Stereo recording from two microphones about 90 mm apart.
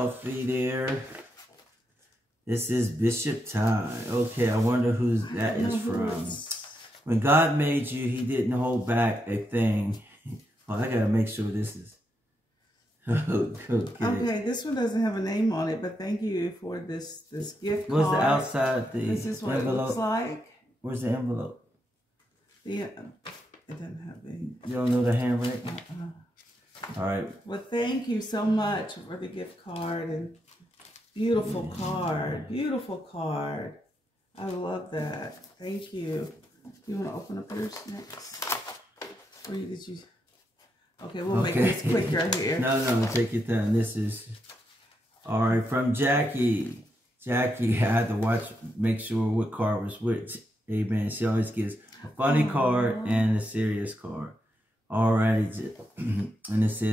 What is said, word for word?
Coffee there. This is Bishop Ty. Okay, I wonder who that is from. When God made you, he didn't hold back a thing. Oh, I gotta make sure this is. Okay. Okay, this one doesn't have a name on it, but thank you for this this gift card. What's the outside? The this is what envelope? It looks like. Where's the envelope? Yeah, uh, it doesn't have any. You don't know the handwriting? Uh-uh. All right. Well, thank you so much for the gift card and beautiful yeah. card, beautiful card. I love that. Thank you. You want to open up yours next? Or did you? Okay, we'll okay. make this quicker here. No, no, take your time. This is, all right, from Jackie. Jackie, I had to watch, make sure what card was which. Amen. She always gives a funny Aww. card and a serious card. All righty. And it says,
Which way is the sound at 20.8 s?
25° right (ahead or behind).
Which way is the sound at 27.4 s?
55° left (ahead or behind).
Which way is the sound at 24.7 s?
20° right (ahead or behind).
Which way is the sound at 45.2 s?
25° right (ahead or behind).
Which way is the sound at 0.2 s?
25° right (ahead or behind).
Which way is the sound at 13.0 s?
25° right (ahead or behind).